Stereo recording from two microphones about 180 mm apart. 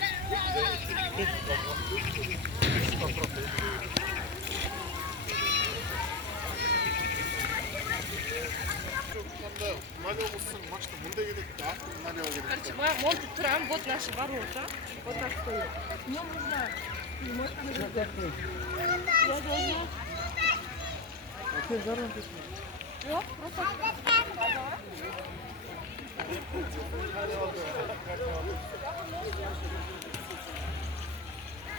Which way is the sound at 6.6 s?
75° right (ahead or behind).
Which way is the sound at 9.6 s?
50° right (ahead or behind).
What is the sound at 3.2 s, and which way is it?
Speech, 70° right (ahead or behind).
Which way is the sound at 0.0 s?
55° right (ahead or behind).